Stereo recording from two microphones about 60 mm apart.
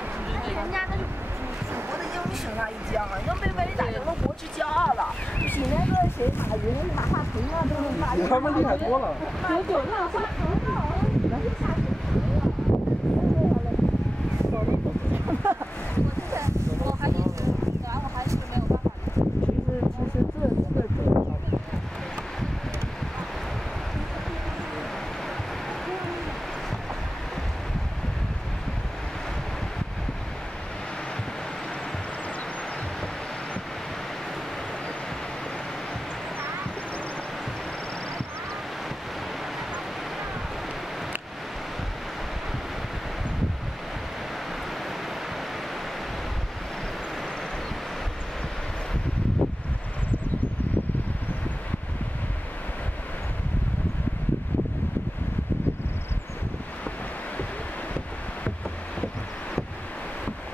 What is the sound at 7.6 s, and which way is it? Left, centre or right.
Speech, centre.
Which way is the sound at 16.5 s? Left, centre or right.
Right.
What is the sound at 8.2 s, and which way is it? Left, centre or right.
Speech, left.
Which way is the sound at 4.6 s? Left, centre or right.
Centre.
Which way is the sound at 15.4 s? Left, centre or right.
Right.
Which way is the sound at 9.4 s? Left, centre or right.
Centre.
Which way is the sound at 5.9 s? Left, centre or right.
Left.